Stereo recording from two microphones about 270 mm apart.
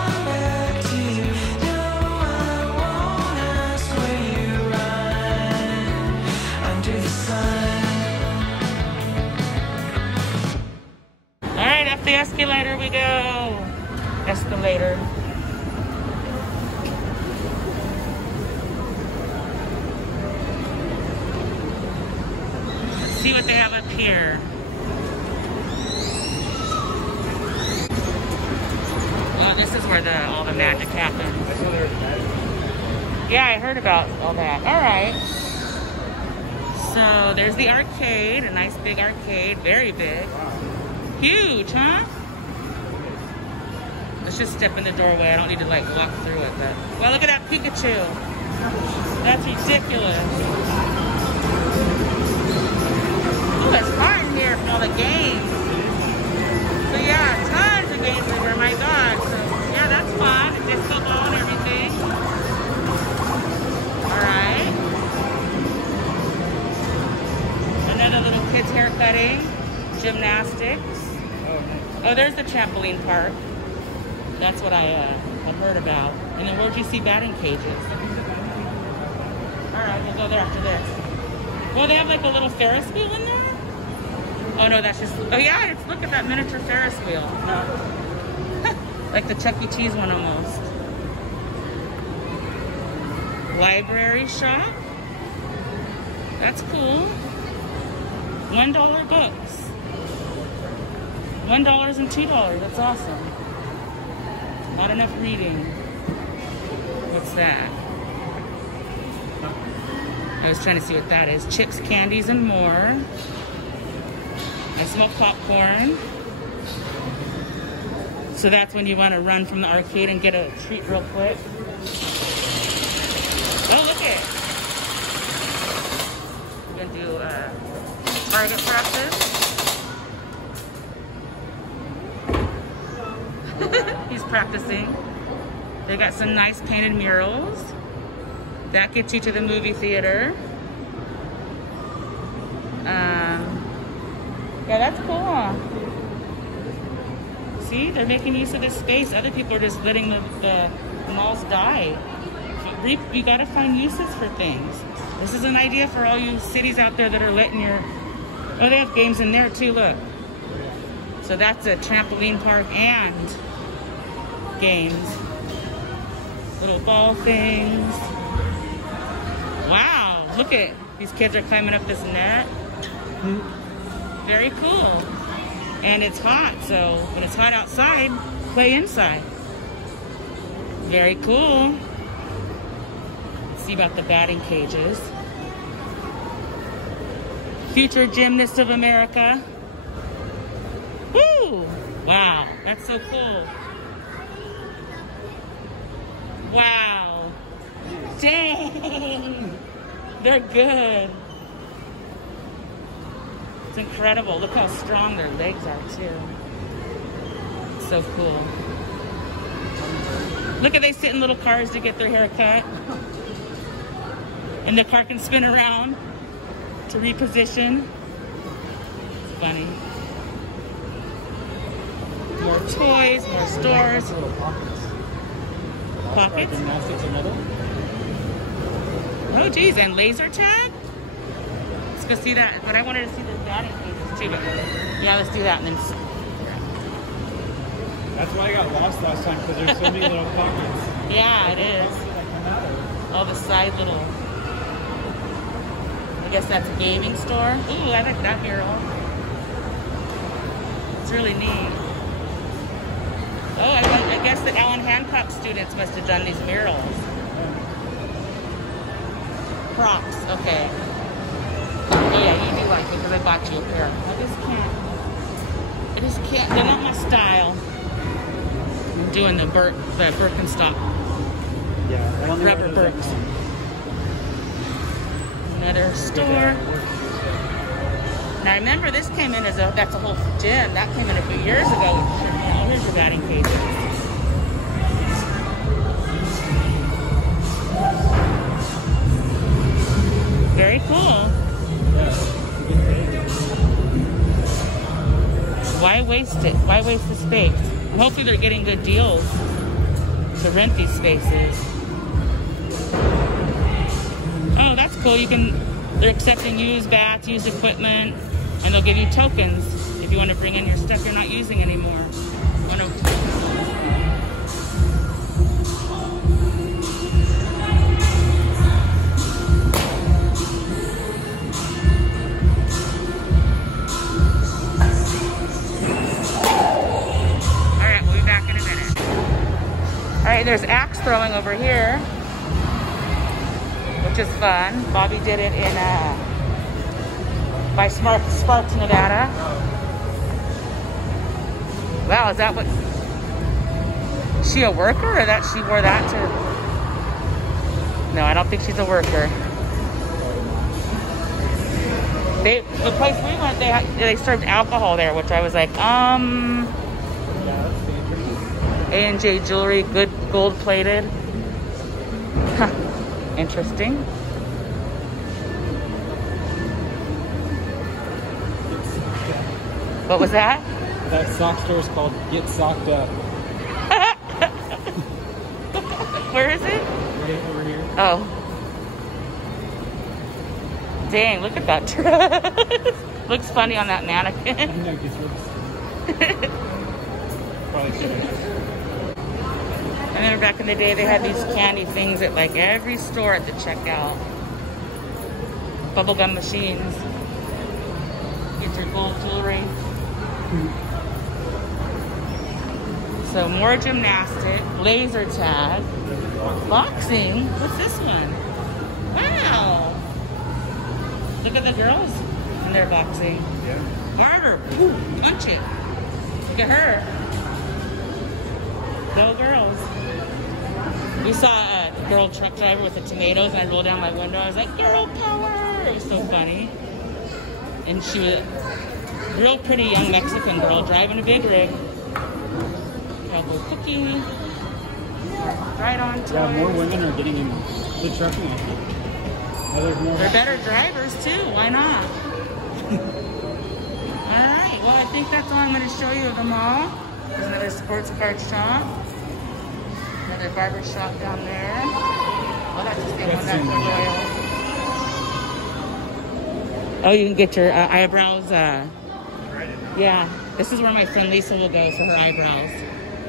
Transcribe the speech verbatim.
The escalator we go. Escalator. Let's see what they have up here. Oh, this is where the all the magic happens. Yeah, I heard about all that. All right. So there's the arcade, a nice big arcade, very big. Huge, huh? Let's just step in the doorway. I don't need to like walk through it, but well, look at that Pikachu. That's ridiculous. Oh, it's hot in here from all the games. So yeah, tons of games over. My God. So yeah, that's fun. The disco ball and everything. All right. Another little kids hair cutting, gymnastics. Oh, there's the trampoline park. That's what I uh, have heard about. And then where'd you see batting cages? All right, we'll go there after this. Well, they have like a little Ferris wheel in there? Oh no, that's just, oh yeah, it's, look at that miniature Ferris wheel. No. Like the Chuck E. Cheese one almost. Library shop. That's cool. One dollar books. One dollar and two dollars. That's awesome. Not enough reading. What's that? I was trying to see what that is. Chips, candies, and more. I smell popcorn. So that's when you want to run from the arcade and get a treat real quick. Oh, look it. We're gonna do uh, target practice. He's practicing. They got some nice painted murals. That gets you to the movie theater. Um, yeah, that's cool. See, they're making use of this space. Other people are just letting the, the malls die. You gotta find uses for things. This is an idea for all you cities out there that are letting your... Oh, they have games in there too, look. So that's a trampoline park and games. Little ball things. Wow, look at these kids are climbing up this net. Very cool. And it's hot, so when it's hot outside, play inside. Very cool. Let's see about the batting cages. Future Gymnasts of America. Woo! Wow, that's so cool. Wow. Dang. They're good. It's incredible. Look how strong their legs are too. So cool. Look at they sit in little cars to get their hair cut. And the car can spin around to reposition. It's funny. More toys, more stores. Little pockets. Pockets? Gymnastics and metal. Oh geez, and laser tag? Let's go see that. But I wanted to see the batting cages too. But yeah, let's do that and then That's why I got lost last time, because there's so many little pockets. Yeah, it is. All the side little. I guess that's a gaming store. Ooh, I like that mural. It's really neat. Oh, I, I guess the Allen Hancock students must have done these murals. Props, okay. Oh yeah, you do like it because I bought you a pair. I just can't. I just can't. They're not my style. I'm doing the Bir the Birkenstock. Yeah, I only rubber Birks. Another store. Now remember, this came in as a. That's a whole gym. That came in a few years ago. Oh, here's the batting cages. Very cool. Why waste it? Why waste the space? Hopefully they're getting good deals to rent these spaces. Oh, that's cool. You can, they're accepting used bats, used equipment, and they'll give you tokens if you want to bring in your stuff you're not using anymore. Oh, no. Alright, there's axe throwing over here, which is fun. Bobby did it in uh, by Sparks, Sparks, Nevada. Wow, is that what? Is she a worker, or that she wore that to? No, I don't think she's a worker. They, the place we went, they had, they served alcohol there, which I was like, um. A and J jewelry, good gold plated. Huh. Interesting. What was that? That sock store is called Get Socked Up. Where is it? Right over here. Oh. Dang, look at that dress. Looks funny on that mannequin. I know, it gets probably should have. I remember back in the day they had these candy things at like every store at the checkout. Bubblegum machines. Get your gold jewelry. So more gymnastic, laser tag, boxing. What's this one? Wow. Look at the girls in their boxing. Yeah. Harder. Ooh, punch it. Look at her. Go girls. We saw a girl truck driver with the tomatoes, and I rolled down my window. I was like, girl power! It was so funny. And she was a real pretty young Mexican girl driving a big rig. Cowboy cookie. Right on toys. Yeah, more women are getting in the trucking. More They're better drivers too. Why not? Alright, well I think that's all I'm going to show you of the mall. There's another sports card shop. Another barber shop down there. Oh, that's just one. That's the Royal. Oh, you can get your uh, eyebrows. Uh, yeah, this is where my friend Lisa will go for her eyebrows.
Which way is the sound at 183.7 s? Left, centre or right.
Left.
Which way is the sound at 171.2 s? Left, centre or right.
Left.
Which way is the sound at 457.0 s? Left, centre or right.
Left.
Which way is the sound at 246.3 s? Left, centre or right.
Centre.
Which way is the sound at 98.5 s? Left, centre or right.
Left.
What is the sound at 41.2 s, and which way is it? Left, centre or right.
Speech, left.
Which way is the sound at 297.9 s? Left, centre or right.
Left.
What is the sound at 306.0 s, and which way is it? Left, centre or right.
Speech, left.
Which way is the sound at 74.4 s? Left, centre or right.
Left.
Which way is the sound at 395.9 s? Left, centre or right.
Centre.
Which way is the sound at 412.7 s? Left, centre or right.
Left.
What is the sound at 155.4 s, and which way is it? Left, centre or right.
Speech, left.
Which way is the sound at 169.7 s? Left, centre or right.
Left.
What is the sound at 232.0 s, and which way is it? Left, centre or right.
Speech, left.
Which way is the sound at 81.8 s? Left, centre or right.
Left.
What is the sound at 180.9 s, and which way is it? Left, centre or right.
Speech, left.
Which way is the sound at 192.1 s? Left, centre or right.
Left.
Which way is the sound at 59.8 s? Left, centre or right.
Left.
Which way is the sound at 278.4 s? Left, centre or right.
Centre.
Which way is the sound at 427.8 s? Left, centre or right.
Centre.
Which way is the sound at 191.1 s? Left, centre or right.
Left.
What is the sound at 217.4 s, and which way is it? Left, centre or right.
Speech, left.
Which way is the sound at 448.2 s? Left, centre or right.
Centre.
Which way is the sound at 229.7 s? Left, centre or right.
Left.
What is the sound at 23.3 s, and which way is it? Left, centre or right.
Speech, left.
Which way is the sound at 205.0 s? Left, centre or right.
Centre.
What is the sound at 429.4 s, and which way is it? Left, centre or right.
Speech, left.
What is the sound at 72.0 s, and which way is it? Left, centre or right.
Speech, left.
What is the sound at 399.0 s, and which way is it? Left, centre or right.
Speech, centre.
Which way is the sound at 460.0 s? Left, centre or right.
Left.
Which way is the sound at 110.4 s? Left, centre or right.
Left.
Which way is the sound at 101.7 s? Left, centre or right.
Left.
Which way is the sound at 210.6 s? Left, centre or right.
Left.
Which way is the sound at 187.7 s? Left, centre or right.
Left.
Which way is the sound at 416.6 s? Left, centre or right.
Left.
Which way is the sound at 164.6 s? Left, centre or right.
Left.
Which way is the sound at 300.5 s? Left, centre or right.
Left.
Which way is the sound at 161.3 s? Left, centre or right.
Left.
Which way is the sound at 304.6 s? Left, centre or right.
Left.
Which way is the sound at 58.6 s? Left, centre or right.
Centre.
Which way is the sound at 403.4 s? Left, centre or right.
Centre.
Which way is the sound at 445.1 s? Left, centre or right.
Centre.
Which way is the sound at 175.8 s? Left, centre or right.
Left.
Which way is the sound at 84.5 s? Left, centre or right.
Left.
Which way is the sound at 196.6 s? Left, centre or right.
Left.